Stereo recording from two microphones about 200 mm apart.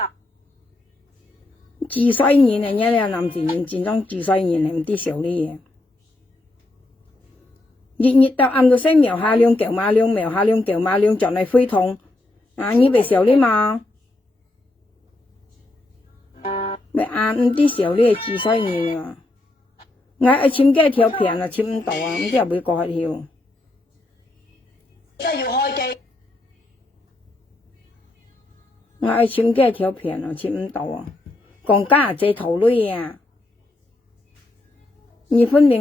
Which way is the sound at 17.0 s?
10° left (ahead or behind).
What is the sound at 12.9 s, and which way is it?
Speech, 10° left (ahead or behind).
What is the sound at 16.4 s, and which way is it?
Guitar, 25° left (ahead or behind).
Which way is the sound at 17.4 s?
25° left (ahead or behind).